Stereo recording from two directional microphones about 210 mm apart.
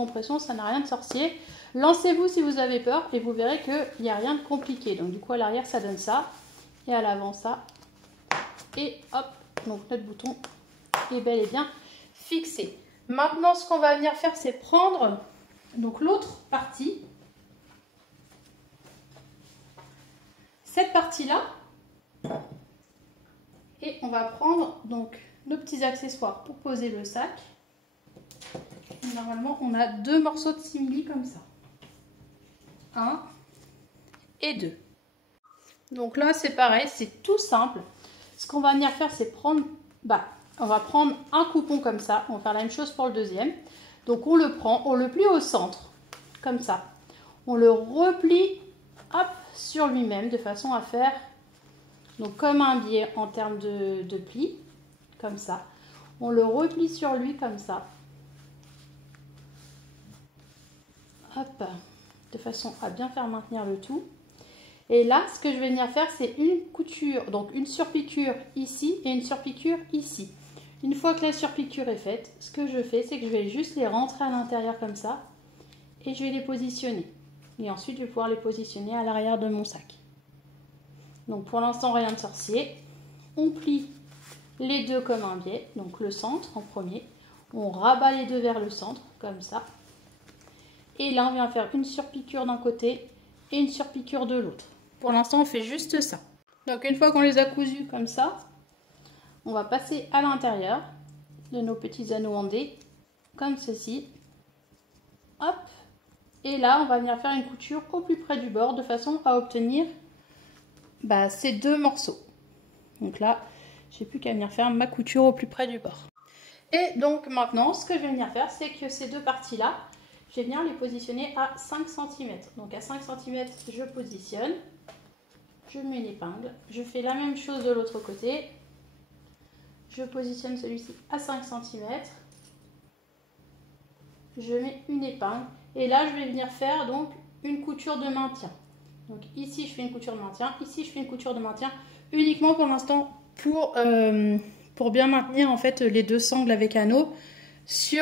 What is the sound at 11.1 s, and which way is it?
Speech, 25° left (ahead or behind).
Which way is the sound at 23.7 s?
35° left (ahead or behind).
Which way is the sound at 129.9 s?
20° left (ahead or behind).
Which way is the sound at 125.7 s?
25° left (ahead or behind).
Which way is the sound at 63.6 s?
25° left (ahead or behind).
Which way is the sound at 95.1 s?
50° left (ahead or behind).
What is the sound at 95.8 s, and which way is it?
A woman's voice, 50° left (ahead or behind).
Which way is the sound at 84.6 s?
30° left (ahead or behind).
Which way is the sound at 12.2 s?
Centre (ahead or behind).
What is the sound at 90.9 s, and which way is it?
Speech, 30° left (ahead or behind).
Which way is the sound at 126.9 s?
30° left (ahead or behind).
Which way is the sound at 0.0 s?
25° left (ahead or behind).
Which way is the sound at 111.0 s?
40° left (ahead or behind).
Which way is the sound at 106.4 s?
25° left (ahead or behind).